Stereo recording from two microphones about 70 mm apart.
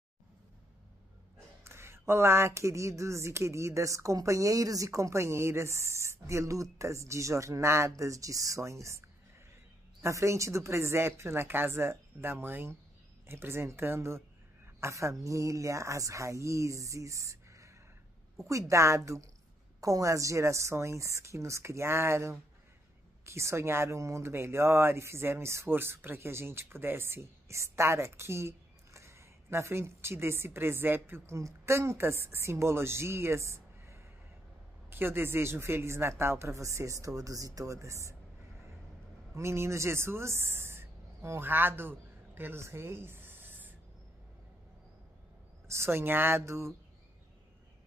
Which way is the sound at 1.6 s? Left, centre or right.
Right.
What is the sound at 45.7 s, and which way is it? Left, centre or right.
Speech, right.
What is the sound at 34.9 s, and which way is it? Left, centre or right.
Speech, right.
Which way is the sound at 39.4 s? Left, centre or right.
Right.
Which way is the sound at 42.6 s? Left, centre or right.
Right.